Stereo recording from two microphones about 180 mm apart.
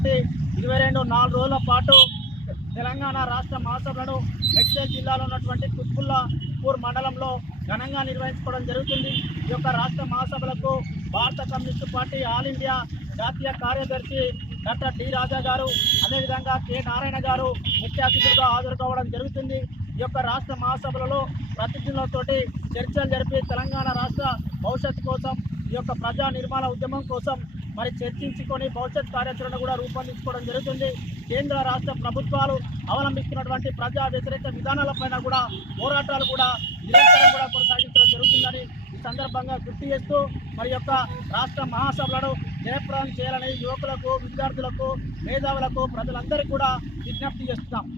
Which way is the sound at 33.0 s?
20° left (ahead or behind).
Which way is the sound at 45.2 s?
20° left (ahead or behind).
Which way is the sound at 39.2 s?
25° left (ahead or behind).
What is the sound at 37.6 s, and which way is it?
Vehicle, 35° left (ahead or behind).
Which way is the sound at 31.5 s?
20° left (ahead or behind).